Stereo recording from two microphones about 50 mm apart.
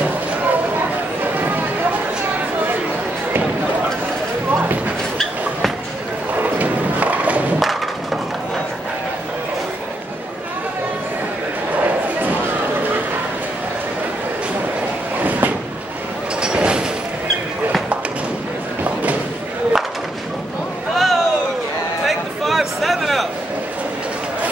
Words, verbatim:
seven up.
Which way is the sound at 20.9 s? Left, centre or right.
Centre.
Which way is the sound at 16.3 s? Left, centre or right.
Centre.